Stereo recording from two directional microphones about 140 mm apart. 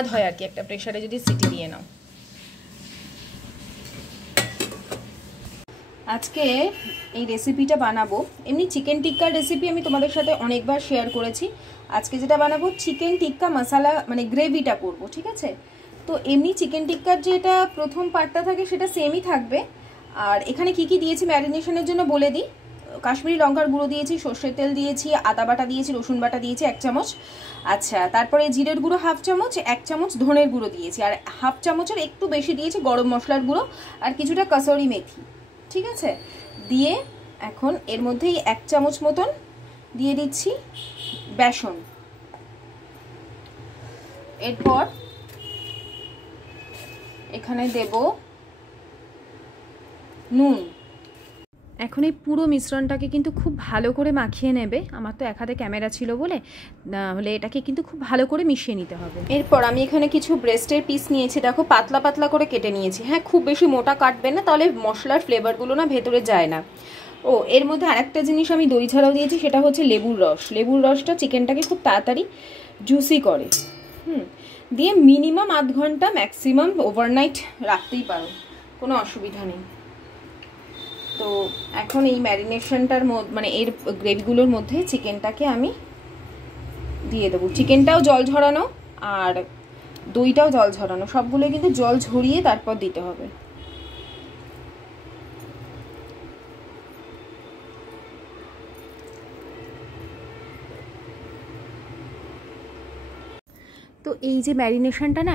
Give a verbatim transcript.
হয় আর কি একটা প্রেসারে যদি সিটি দিয়ে নাও। আজকে এই রেসিপিটা বানাবো, এমনি চিকেন টিক্কার রেসিপি আমি তোমাদের সাথে অনেকবার শেয়ার করেছি। আজকে যেটা বানাবো চিকেন টিক্কা মশলা মানে গ্রেভিটা করব, ঠিক আছে। তো এমনি চিকেন টিক্কার যেটা প্রথম পার্টটা থাকে সেটা সেমই থাকবে। আর এখানে কি কি দিয়েছি ম্যারিনেশনের জন্য বলে দিই। কাশ্মীরি লঙ্কার গুঁড়ো দিয়েছি, সর্ষের তেল দিয়েছি, আদা বাটা দিয়েছি, রসুন বাটা দিয়েছি এক চামচ। আচ্ছা, তারপরে জিরের গুঁড়ো হাফ চামচ, এক চামচ ধনের গুঁড়ো দিয়েছি, আর হাফ চামচের একটু বেশি দিয়েছি গরম মশলার গুঁড়ো, আর কিছুটা কাসুরি মেথি, ঠিক আছে। দিয়ে এখন এর মধ্যেই এক চামচ মতন দিয়ে দিচ্ছি বেসন। এরপর এখানে দেব নুন। এখন এই পুরো মিশ্রণটাকে কিন্তু খুব ভালো করে মাখিয়ে নেবে। আমার তো এক হাতে ক্যামেরা ছিল বলে, না হলে এটাকে কিন্তু খুব ভালো করে মিশিয়ে নিতে হবে। এরপর আমি এখানে কিছু ব্রেস্টের পিস নিয়েছি, দেখো পাতলা পাতলা করে কেটে নিয়েছি। হ্যাঁ, খুব বেশি মোটা কাটবে না, তাহলে মশলার ফ্লেভারগুলো না ভেতরে যায় না। ও এর মধ্যে আরেকটা জিনিস আমি দই ছাড়াও দিয়েছি, সেটা হচ্ছে লেবুর রস। লেবুর রসটা চিকেনটাকে খুব তাড়াতাড়ি জুসি করে। হুম, দিয়ে মিনিমাম আধ ঘন্টা ম্যাক্সিমাম ওভারনাইট রাখতেই পারো, কোনো অসুবিধা নেই। তো এখন এই ম্যারিনেশনটার মধ্যে মানে এর গ্রেভিগুলোর মধ্যে চিকেনটাকে আমি দিয়ে দেবো। চিকেনটাও জল ঝরানো আর দইটাও জল ঝরানো, সবগুলো কিন্তু জল ঝরিয়ে তারপর দিতে হবে। তো এই যে ম্যারিনেশনটা না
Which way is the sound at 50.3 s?
Centre (ahead or behind).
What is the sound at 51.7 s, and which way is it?
A woman's voice, 10° right (ahead or behind).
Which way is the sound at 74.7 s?
10° left (ahead or behind).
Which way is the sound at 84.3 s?
Centre (ahead or behind).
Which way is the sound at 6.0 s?
Centre (ahead or behind).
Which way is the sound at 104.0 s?
25° right (ahead or behind).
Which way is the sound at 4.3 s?
20° right (ahead or behind).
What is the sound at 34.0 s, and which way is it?
A woman's voice, 15° right (ahead or behind).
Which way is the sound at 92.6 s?
Centre (ahead or behind).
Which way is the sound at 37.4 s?
Centre (ahead or behind).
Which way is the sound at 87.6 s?
Centre (ahead or behind).